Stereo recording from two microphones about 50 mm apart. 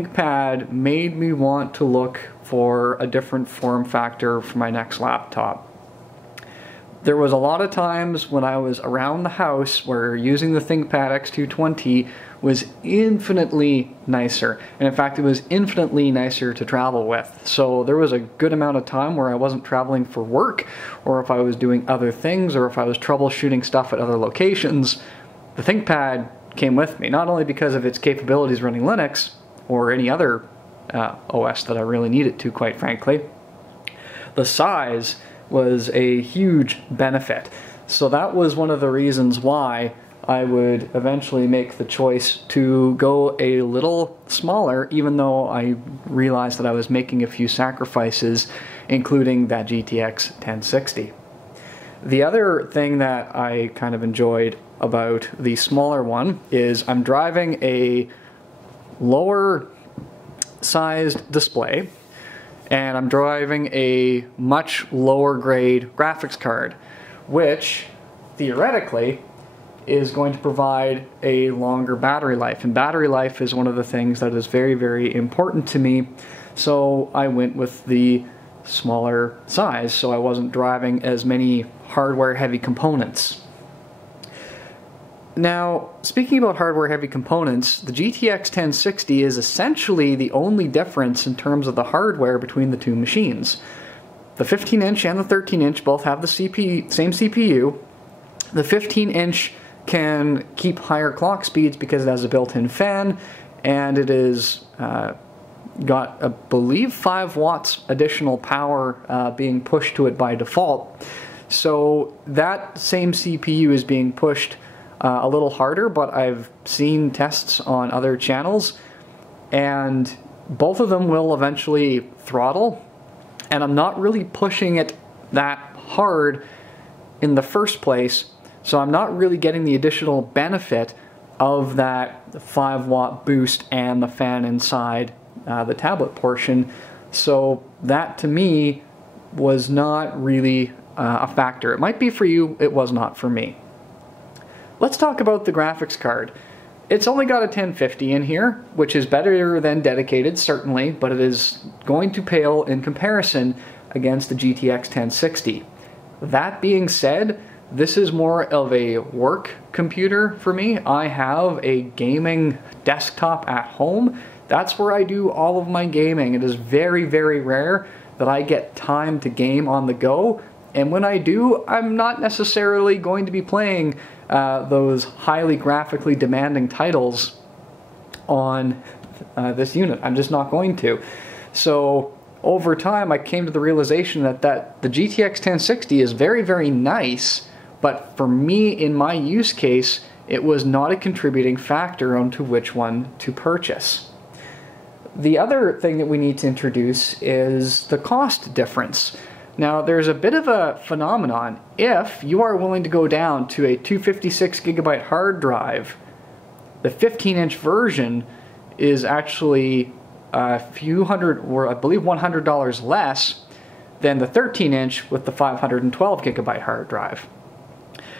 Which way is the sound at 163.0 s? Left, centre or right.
Left.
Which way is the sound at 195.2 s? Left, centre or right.
Left.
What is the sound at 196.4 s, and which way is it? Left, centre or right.
Speech, left.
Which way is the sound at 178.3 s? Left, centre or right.
Left.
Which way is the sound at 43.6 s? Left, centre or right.
Left.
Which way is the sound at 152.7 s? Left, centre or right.
Left.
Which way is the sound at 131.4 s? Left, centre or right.
Left.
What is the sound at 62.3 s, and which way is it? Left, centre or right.
Speech, left.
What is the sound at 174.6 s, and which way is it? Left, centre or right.
Speech, left.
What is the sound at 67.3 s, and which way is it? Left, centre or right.
Speech, left.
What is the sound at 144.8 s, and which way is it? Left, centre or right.
Speech, left.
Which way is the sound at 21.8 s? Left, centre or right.
Left.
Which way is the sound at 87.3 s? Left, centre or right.
Left.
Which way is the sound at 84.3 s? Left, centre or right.
Left.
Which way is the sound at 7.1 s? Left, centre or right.
Left.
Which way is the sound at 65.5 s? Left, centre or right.
Centre.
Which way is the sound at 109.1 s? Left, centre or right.
Left.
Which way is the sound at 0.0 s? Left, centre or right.
Left.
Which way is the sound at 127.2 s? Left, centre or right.
Left.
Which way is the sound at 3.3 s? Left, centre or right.
Left.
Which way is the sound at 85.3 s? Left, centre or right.
Left.